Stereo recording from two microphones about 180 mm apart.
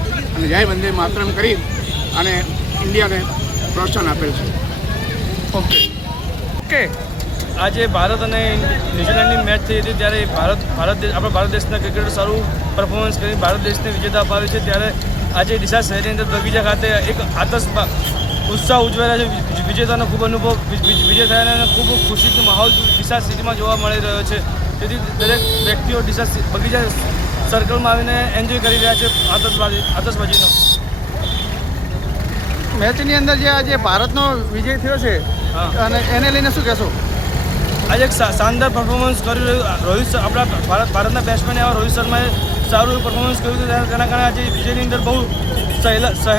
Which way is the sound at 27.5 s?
10° right (ahead or behind).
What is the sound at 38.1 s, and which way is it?
Speech, centre (ahead or behind).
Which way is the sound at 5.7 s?
30° right (ahead or behind).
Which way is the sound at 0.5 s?
5° right (ahead or behind).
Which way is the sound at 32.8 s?
5° right (ahead or behind).